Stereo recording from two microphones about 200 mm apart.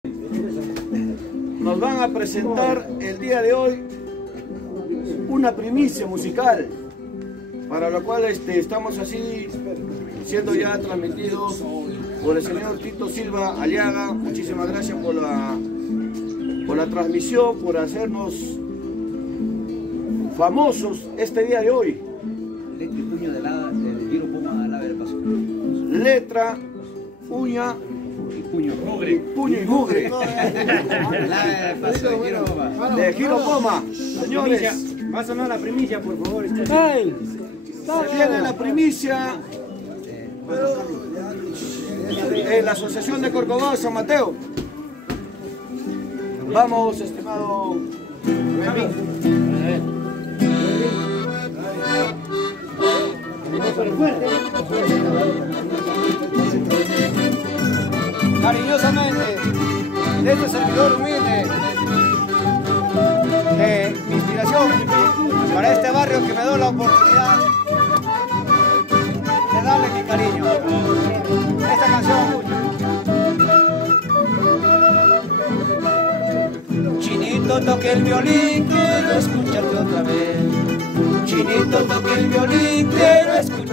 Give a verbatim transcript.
Nos van a presentar el día de hoy una primicia musical, para lo cual este, estamos así siendo ya transmitidos por el señor Tito Silva Aliaga. Muchísimas gracias por la, por la transmisión, por hacernos famosos este día de hoy. Letra, uña y puño, mugre. Puño y mugre. De Giro Poma. Señores, va a sonar la primicia, por favor. Ay, se viene la primicia en la Asociación de Corcovado San Mateo. Vamos, estimado Javi. Cariñosamente, de este servidor humilde, de inspiración para este barrio que me da la oportunidad de darle mi cariño. Esta canción. Chinito, toque el violín, quiero escucharte otra vez. Chinito, toque el violín, quiero escucharte.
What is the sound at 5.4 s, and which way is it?
Speech, 10° right (ahead or behind).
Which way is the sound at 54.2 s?
30° left (ahead or behind).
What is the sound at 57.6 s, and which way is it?
Music, 20° left (ahead or behind).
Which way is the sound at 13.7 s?
5° right (ahead or behind).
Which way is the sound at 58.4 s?
30° left (ahead or behind).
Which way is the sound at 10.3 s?
10° right (ahead or behind).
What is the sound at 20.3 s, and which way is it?
Speech, 10° right (ahead or behind).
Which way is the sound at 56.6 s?
30° left (ahead or behind).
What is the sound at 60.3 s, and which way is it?
Speech, 5° left (ahead or behind).